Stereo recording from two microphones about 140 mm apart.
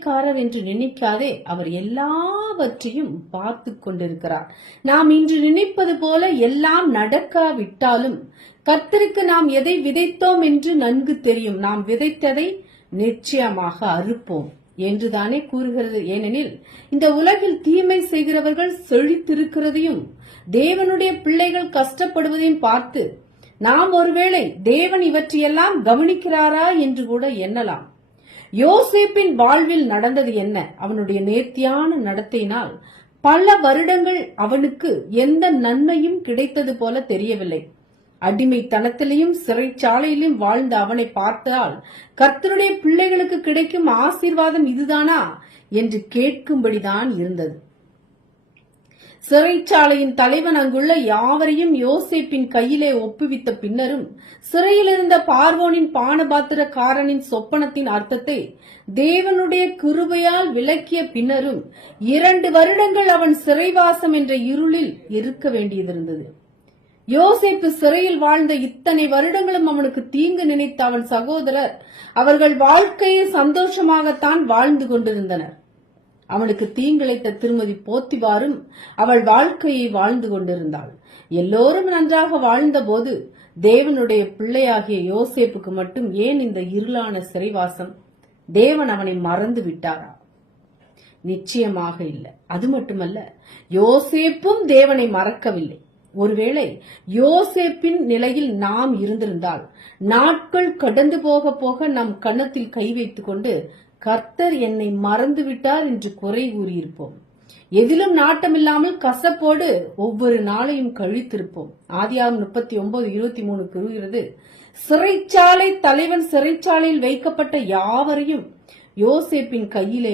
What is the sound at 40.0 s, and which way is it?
A woman's voice, 30° right (ahead or behind).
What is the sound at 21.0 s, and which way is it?
A woman's voice, 30° right (ahead or behind).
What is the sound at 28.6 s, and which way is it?
A woman's voice, 30° right (ahead or behind).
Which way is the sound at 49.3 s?
30° right (ahead or behind).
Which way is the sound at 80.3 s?
30° right (ahead or behind).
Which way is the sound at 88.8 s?
30° right (ahead or behind).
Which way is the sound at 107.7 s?
30° right (ahead or behind).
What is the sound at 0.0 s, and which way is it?
A woman's voice, 30° right (ahead or behind).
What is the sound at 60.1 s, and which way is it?
A woman's voice, 30° right (ahead or behind).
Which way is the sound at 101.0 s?
30° right (ahead or behind).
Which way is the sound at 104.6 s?
30° right (ahead or behind).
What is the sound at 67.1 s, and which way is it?
A woman's voice, 30° right (ahead or behind).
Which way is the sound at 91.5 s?
30° right (ahead or behind).